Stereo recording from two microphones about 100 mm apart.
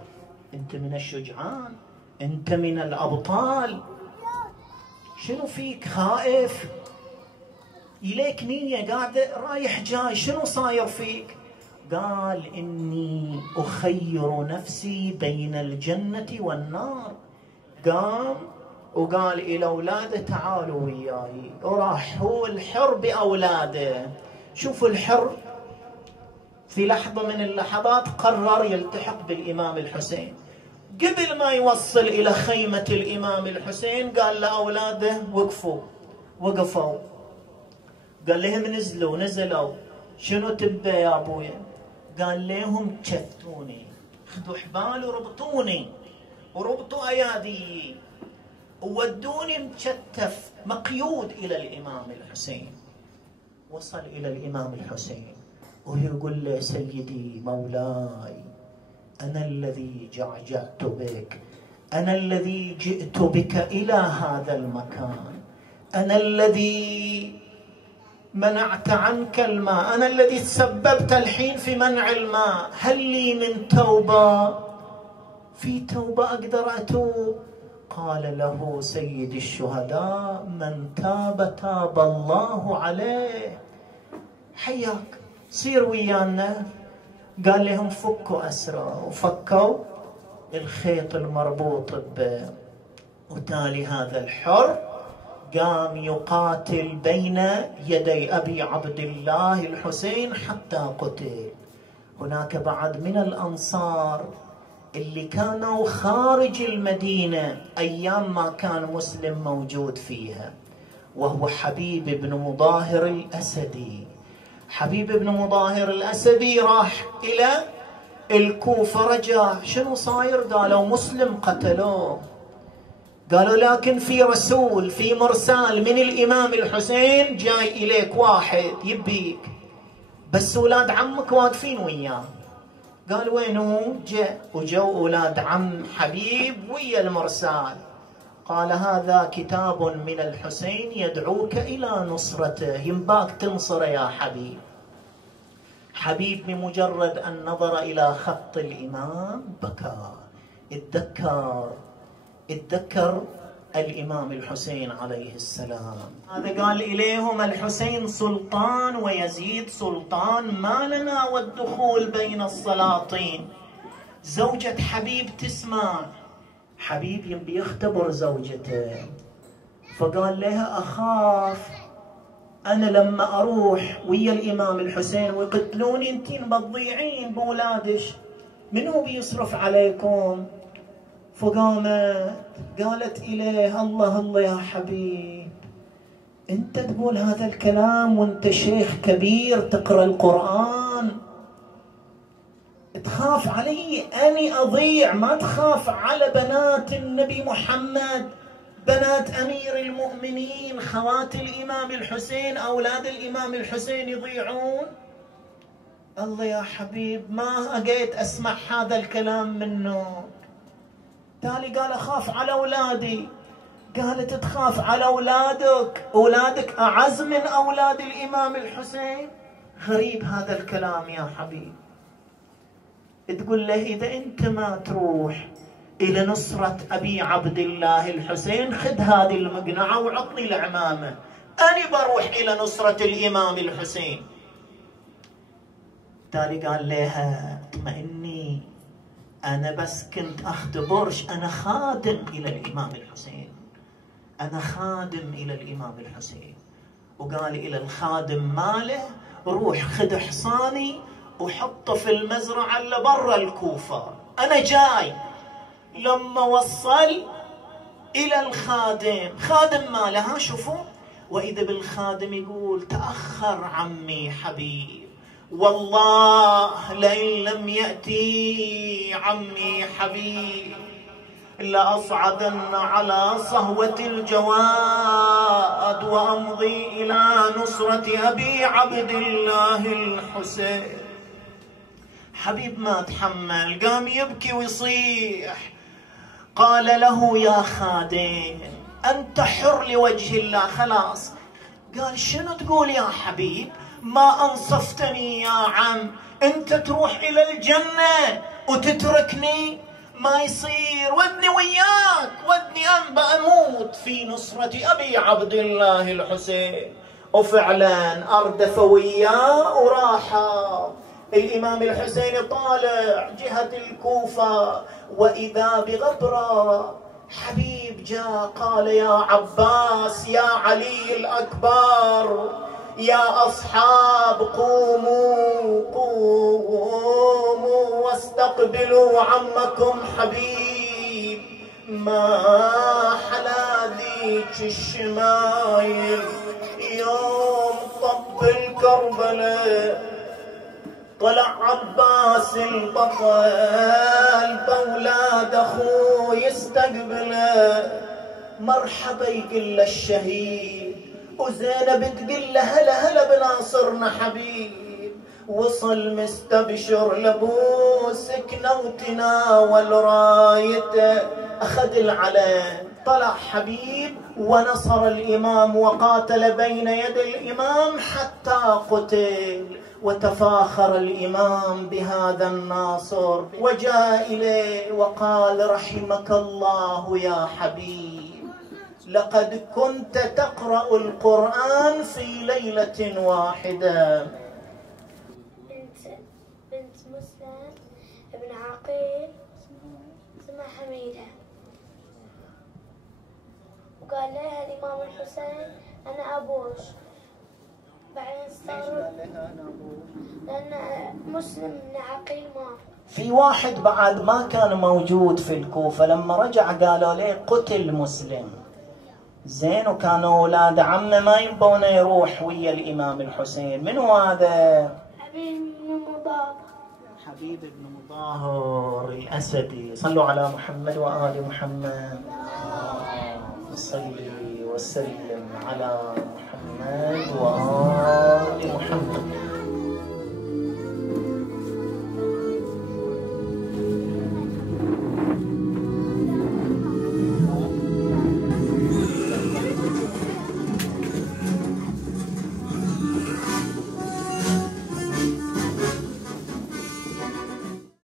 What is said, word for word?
أنت من الشجعان، أنت من الأبطال، شنو فيك خائف؟ إليك مين قاعد رايح جاي، شنو صاير فيك؟ قال إني أخير نفسي بين الجنة والنار. قام وقال إلى أولاده تعالوا وياي، وراح هو الحر بأولاده. شوفوا الحر في لحظة من اللحظات قرر يلتحق بالإمام الحسين. قبل ما يوصل إلى خيمة الإمام الحسين قال لأولاده وقفوا، وقفوا، قال لهم نزلوا، نزلوا، شنو تبى يا أبويا؟ قال لهم كثوني، خذوا حبال وربطوني وربطوا أيادي وودوني مكتف مقيود إلى الإمام الحسين. وصل إلى الإمام الحسين ويقول له سيدي مولاي، أنا الذي جعجعت بك، أنا الذي جئت بك إلى هذا المكان، أنا الذي منعت عنك الماء، أنا الذي تسببت الحين في منع الماء، هل لي من توبة؟ في توبة أقدر أتوب؟ قال له سيد الشهداء من تاب تاب الله عليه، حياك صير ويانا. قال لهم فكوا أسرى، وفكوا الخيط المربوط به. وتالي هذا الحر قام يقاتل بين يدي أبي عبد الله الحسين حتى قتل. هناك بعد من الأنصار اللي كانوا خارج المدينة أيام ما كان مسلم موجود فيها، وهو حبيب بن مظاهر الأسدي. حبيب بن مظاهر الأسدي راح إلى الكوفة، رجع، شنو صاير؟ قالوا مسلم قتلوه. قالوا لكن في رسول، في مرسال من الإمام الحسين جاي إليك واحد يبيك، بس أولاد عمك واقفين وياه. قال وينه؟ جاء، وجو أولاد عم حبيب ويا المرسال. قال هذا كتاب من الحسين يدعوك إلى نصرته، ينباك تنصر يا حبيب. حبيب بمجرد أن نظر إلى خط الإمام بكى، اتذكر اتذكر الإمام الحسين عليه السلام. هذا قال إليهم الحسين سلطان ويزيد سلطان، ما لنا والدخول بين السلاطين. زوجة حبيب تسمع، حبيب يبي يختبر زوجته، فقال لها أخاف أنا لما أروح ويا الإمام الحسين ويقتلوني انتين بتضيعين بولادش، منو بيصرف عليكم؟ فقامت قالت إليه الله الله يا حبيب، أنت تقول هذا الكلام وأنت شيخ كبير تقرأ القرآن، تخاف علي أني أضيع، ما تخاف على بنات النبي محمد، بنات أمير المؤمنين، خوات الإمام الحسين، أولاد الإمام الحسين يضيعون؟ الله يا حبيب ما أجيت أسمع هذا الكلام منه. تالي قال أخاف على أولادي. قالت تخاف على أولادك، أولادك أعز من أولاد الإمام الحسين؟ غريب هذا الكلام يا حبيب. تقول له إذا أنت ما تروح إلى نصرة أبي عبد الله الحسين خذ هذه المقنعة وعطني العمامة، أنا بروح إلى نصرة الإمام الحسين. تالي قال لها ما إني أنا بس كنت أختبرش، أنا خادم إلى الإمام الحسين، أنا خادم إلى الإمام الحسين. وقال إلى الخادم ماله روح خذ حصاني وحطه في المزرعة اللي برا الكوفة، أنا جاي. لما وصل إلى الخادم، خادم ماله، ها شوفوا، وإذا بالخادم يقول تأخر عمي حبيب، والله لئن لم يأتي عمي حبيب لأصعدن على صهوة الجواد وأمضي إلى نصرة أبي عبد الله الحسين. حبيب ما تحمل، قام يبكي ويصيح. قال له يا خادم أنت حر لوجه الله خلاص. قال شنو تقول يا حبيب؟ ما أنصفتني يا عم، أنت تروح إلى الجنة وتتركني؟ ما يصير، ودني وياك، ودني أنبأ أموت في نصرة أبي عبد الله الحسين. وفعلا أردف وياه وراحا. الإمام الحسين طالع جهة الكوفة وإذا بغبرة. حبيب جاء قال يا عباس، يا علي الأكبر، يا أصحاب قوموا قوموا واستقبلوا عمكم حبيب، ما حلا ذيك الشمايل يوم طب الكربلاء. طلع عباس البطل بأولاد أخوه يستقبله، مرحبا يقول له الشهيد، وزينب تقول له هلا هلا بناصرنا حبيب. وصل مستبشر لابوه سكنه وتناول رايته، أخذ العلم. طلع حبيب ونصر الإمام وقاتل بين يدي الإمام حتى قتل. وتفاخر الإمام بهذا الناصر، وجاء إليه وقال رحمك الله يا حبيب، لقد كنت تقرأ القرآن في ليلة واحدة. بنت بنت مسلم ابن عقيل اسمها حميدة، وقال لها الإمام الحسين أنا أبوش. بعدين استغرب لأن مسلم بن عقيل ما في واحد بعد ما كان موجود في الكوفة. لما رجع قالوا له قتل مسلم، زين، وكانوا أولاد عمه ما يبونه يروح ويا الإمام الحسين. منو هذا؟ حبيب بن مظاهر. حبيب بن مظاهر الأسدي. صلوا على محمد وآل محمد. صلي وسلم على محمد وآل محمد.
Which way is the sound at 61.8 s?
55° right (ahead or behind).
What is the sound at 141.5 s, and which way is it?
Speech, 55° right (ahead or behind).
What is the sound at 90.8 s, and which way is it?
Speech, 50° right (ahead or behind).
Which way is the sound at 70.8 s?
50° right (ahead or behind).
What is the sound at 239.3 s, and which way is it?
Speech, 35° right (ahead or behind).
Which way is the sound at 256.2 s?
45° right (ahead or behind).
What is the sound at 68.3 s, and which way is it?
Speech, 55° right (ahead or behind).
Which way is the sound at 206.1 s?
30° right (ahead or behind).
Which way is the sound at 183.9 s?
35° right (ahead or behind).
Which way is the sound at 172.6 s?
25° right (ahead or behind).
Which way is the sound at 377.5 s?
40° right (ahead or behind).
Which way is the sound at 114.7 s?
55° right (ahead or behind).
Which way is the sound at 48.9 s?
50° right (ahead or behind).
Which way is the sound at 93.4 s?
50° right (ahead or behind).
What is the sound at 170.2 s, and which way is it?
Speech, 20° right (ahead or behind).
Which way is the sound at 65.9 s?
50° right (ahead or behind).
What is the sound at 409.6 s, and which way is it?
Speech, 40° right (ahead or behind).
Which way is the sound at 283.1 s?
35° right (ahead or behind).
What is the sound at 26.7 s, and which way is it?
A man's voice, 55° right (ahead or behind).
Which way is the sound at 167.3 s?
20° right (ahead or behind).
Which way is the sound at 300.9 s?
45° right (ahead or behind).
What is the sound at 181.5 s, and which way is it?
Speech, 35° right (ahead or behind).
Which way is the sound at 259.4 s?
45° right (ahead or behind).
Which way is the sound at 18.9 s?
55° right (ahead or behind).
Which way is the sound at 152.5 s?
55° right (ahead or behind).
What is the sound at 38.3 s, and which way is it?
A man's voice, 50° right (ahead or behind).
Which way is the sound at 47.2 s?
50° right (ahead or behind).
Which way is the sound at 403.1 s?
40° right (ahead or behind).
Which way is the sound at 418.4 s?
50° right (ahead or behind).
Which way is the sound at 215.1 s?
25° right (ahead or behind).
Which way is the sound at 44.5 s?
50° right (ahead or behind).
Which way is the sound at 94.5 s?
55° right (ahead or behind).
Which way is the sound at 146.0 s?
50° right (ahead or behind).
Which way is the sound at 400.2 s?
40° right (ahead or behind).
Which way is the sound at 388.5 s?
40° right (ahead or behind).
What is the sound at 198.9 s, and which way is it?
Speech, 70° left (ahead or behind).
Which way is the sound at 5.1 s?
50° right (ahead or behind).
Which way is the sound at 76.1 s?
55° right (ahead or behind).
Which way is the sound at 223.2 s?
15° right (ahead or behind).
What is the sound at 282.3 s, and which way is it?
Mantra, 35° right (ahead or behind).